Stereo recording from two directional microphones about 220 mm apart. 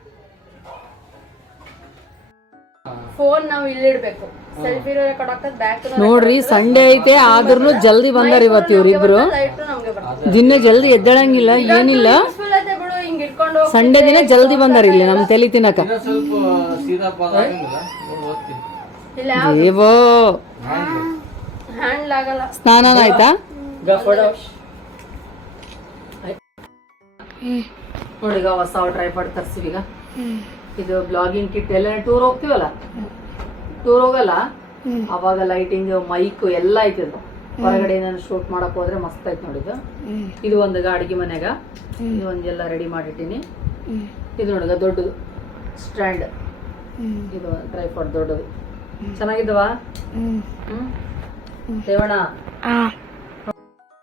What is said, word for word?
Phone ನಾವು ಇಲ್ಲಿಡ್ಬೇಕು. Selfie ನೋಡ್ರಿ, Sunday ಐತೆ ಆದ್ರೂ ಜಲ್ದಿ ಬಂದಾರ ಇವತ್ತು ಇವ್ರಿಬ್ರು. ದಿನ ಜಲ್ದಿ ಎದ್ದೇಳಂಗಿಲ್ಲ, ಏನಿಲ್ಲ. ಸಂಡೇ ದಿನ ಜಲ್ದಿ ಬಂದಾರ ಇಲ್ಲಿ ನಮ್ ತಲೆ ತಿನ್ನಕ. ಏವೋ ಸ್ನಾನ ಆಯ್ತಾ? ನೋಡಿಗ ಹೊಸ ಟ್ರೈಪಾಡ್ ತರ್ಸಿವಿ. ಈಗ ಇದು ಬ್ಲಾಗಿಂಗ್ ಕಿಟ್. ಎಲ್ಲ ಟೂರ್ ಹೋಗ್ತೀವಲ್ಲ, ಟೂರ್ ಹೋಗಲ್ಲ ಅವಾಗ ಲೈಟಿಂಗ್, ಮೈಕ್ ಎಲ್ಲ ಐತಿದ್ ಹೊರಗಡೆ ನಾನು ಶೂಟ್ ಮಾಡಕ್ ಹೋದ್ರೆ ಮಸ್ತ್ ಐತ್ ನೋಡಿದ್ದು. ಇದು ಒಂದು ಅಡಿಗೆ ಮನೆಗ ಇದು ಒಂದೆಲ್ಲ ರೆಡಿ ಮಾಡಿಟ್ಟಿನಿ. ಇದು ನೋಡಿಗ ದೊಡ್ಡದು ಸ್ಟ್ಯಾಂಡ್, ಇದು ಟ್ರೈಪಾಡ್ ದೊಡ್ಡದು. ಚೆನ್ನಾಗಿದ್ದವಾ? ಹ್ಮ್ ದೇವಣ್ಣ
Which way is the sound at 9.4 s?
Centre (ahead or behind).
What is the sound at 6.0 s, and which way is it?
A woman's voice, 20° left (ahead or behind).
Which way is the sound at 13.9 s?
25° left (ahead or behind).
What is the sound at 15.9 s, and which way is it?
Speech, centre (ahead or behind).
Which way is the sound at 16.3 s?
15° right (ahead or behind).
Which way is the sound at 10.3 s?
25° left (ahead or behind).